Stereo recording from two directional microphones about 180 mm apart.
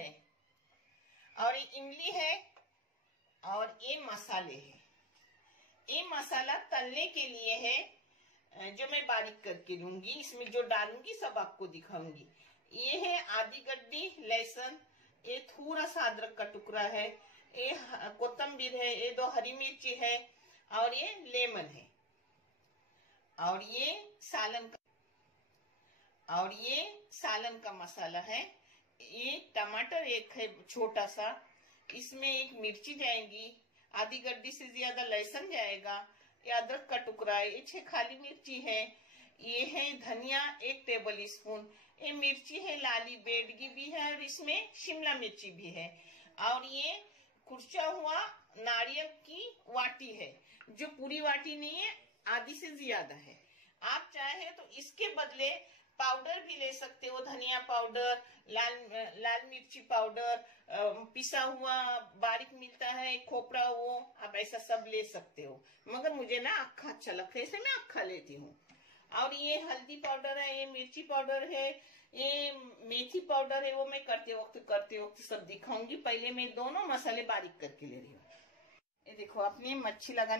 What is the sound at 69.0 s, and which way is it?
A woman's voice, 60° left (ahead or behind).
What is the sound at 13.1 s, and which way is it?
A woman's voice, 40° left (ahead or behind).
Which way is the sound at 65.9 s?
55° left (ahead or behind).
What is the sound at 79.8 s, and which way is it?
Speech, 50° left (ahead or behind).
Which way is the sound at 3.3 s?
45° left (ahead or behind).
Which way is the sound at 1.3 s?
50° left (ahead or behind).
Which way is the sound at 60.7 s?
45° left (ahead or behind).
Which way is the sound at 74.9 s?
65° left (ahead or behind).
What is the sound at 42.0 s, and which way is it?
A woman's voice, 45° left (ahead or behind).